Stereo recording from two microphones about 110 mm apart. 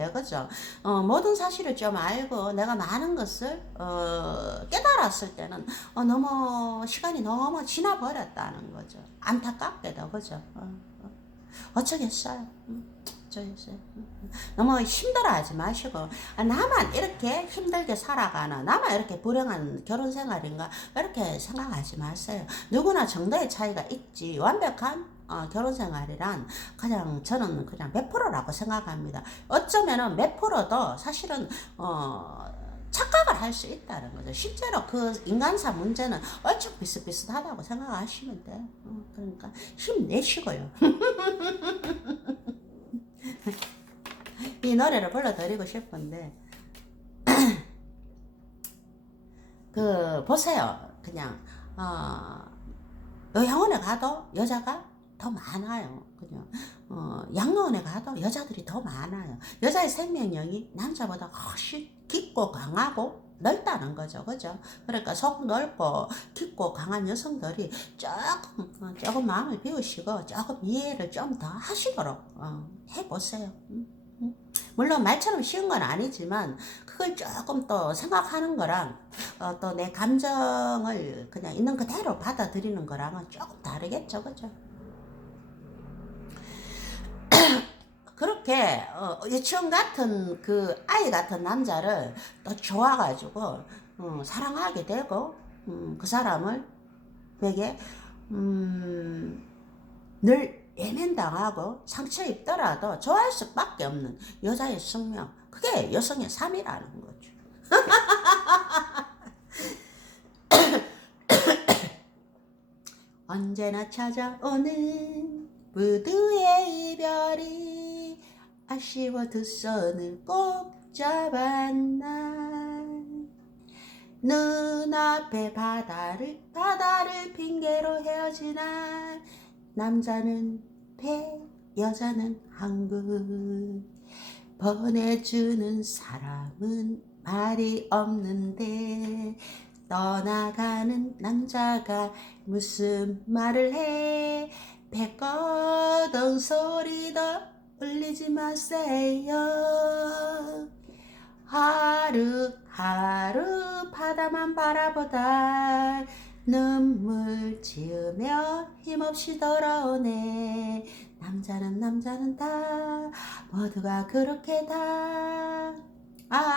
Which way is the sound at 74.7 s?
30° left (ahead or behind).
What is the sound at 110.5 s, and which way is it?
Throat clearing, 35° left (ahead or behind).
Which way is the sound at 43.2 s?
30° left (ahead or behind).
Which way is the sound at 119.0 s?
30° left (ahead or behind).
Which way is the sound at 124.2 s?
25° left (ahead or behind).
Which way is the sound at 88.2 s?
25° left (ahead or behind).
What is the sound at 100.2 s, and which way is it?
A woman's voice, 25° left (ahead or behind).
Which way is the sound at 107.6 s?
35° left (ahead or behind).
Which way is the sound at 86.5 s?
25° left (ahead or behind).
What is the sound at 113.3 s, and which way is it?
A woman's voice, 30° left (ahead or behind).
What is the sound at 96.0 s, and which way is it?
A woman's voice, 30° left (ahead or behind).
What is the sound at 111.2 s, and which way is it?
Cough, 30° left (ahead or behind).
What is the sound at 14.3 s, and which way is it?
Speech, 30° left (ahead or behind).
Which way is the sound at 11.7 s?
30° left (ahead or behind).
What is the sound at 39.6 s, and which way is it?
A woman's voice, 25° left (ahead or behind).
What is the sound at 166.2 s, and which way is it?
Speech, 25° left (ahead or behind).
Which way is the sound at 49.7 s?
35° left (ahead or behind).